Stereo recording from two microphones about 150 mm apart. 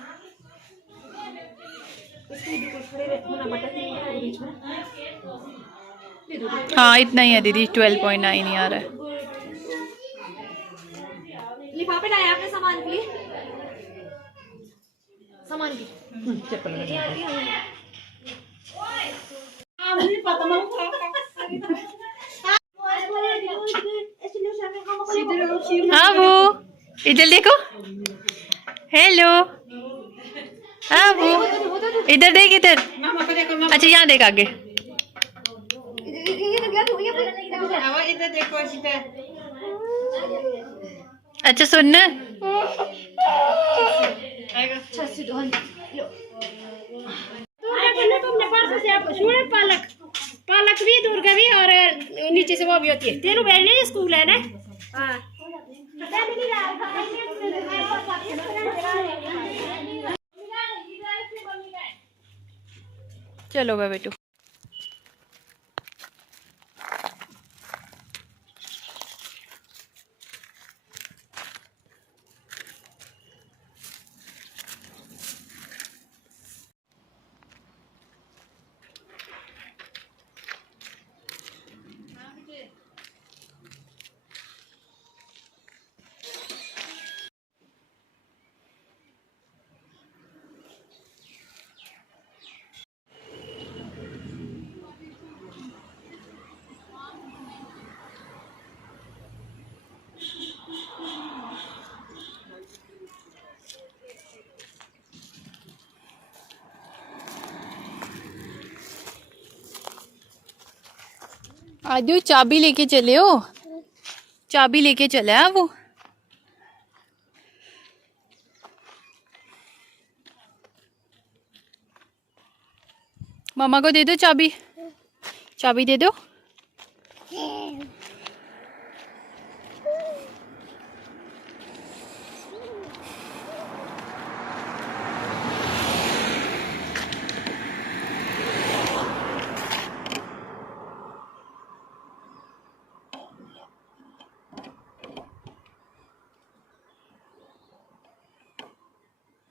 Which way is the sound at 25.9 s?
5° left (ahead or behind).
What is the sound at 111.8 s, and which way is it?
A woman's voice, 5° right (ahead or behind).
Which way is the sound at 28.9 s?
5° left (ahead or behind).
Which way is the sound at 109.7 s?
10° right (ahead or behind).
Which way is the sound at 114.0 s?
Centre (ahead or behind).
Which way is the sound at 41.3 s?
15° left (ahead or behind).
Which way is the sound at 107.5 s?
40° left (ahead or behind).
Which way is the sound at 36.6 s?
55° left (ahead or behind).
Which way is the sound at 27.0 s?
Centre (ahead or behind).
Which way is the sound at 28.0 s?
Centre (ahead or behind).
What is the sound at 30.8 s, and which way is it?
Speech, 5° left (ahead or behind).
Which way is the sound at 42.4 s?
25° left (ahead or behind).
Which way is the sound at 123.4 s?
Centre (ahead or behind).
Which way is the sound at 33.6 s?
5° left (ahead or behind).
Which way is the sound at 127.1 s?
Centre (ahead or behind).